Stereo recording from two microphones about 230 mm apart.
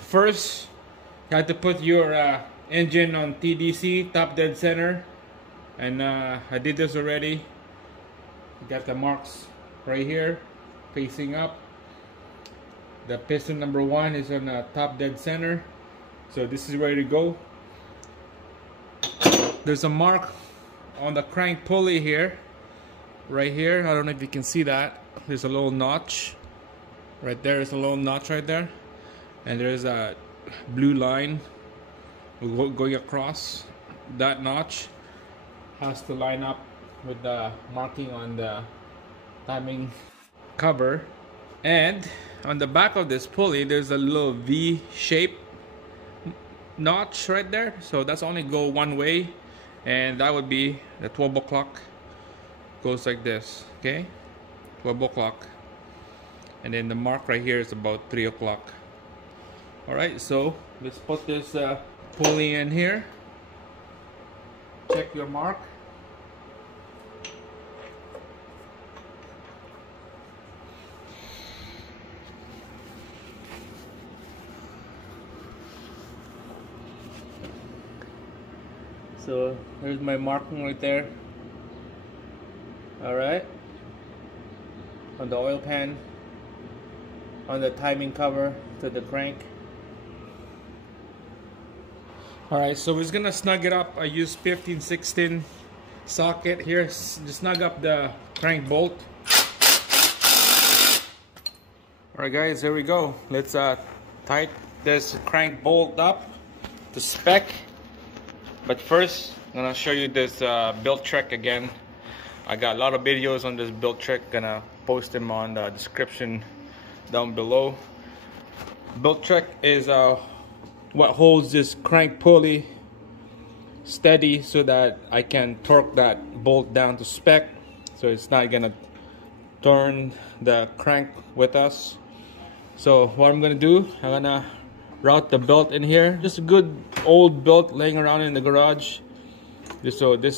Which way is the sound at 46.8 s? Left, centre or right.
Right.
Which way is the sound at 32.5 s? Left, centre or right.
Right.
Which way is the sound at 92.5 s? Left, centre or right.
Right.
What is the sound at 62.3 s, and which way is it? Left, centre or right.
Speech, right.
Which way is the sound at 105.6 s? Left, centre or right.
Left.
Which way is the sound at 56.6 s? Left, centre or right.
Right.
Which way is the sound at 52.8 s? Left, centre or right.
Right.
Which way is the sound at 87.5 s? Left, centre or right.
Centre.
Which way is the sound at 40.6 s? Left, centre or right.
Right.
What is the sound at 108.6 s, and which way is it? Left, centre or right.
A man's voice, centre.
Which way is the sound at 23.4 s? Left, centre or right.
Right.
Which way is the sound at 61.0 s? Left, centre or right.
Right.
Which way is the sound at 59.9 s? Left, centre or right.
Right.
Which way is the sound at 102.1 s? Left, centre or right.
Centre.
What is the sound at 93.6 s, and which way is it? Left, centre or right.
Speech, right.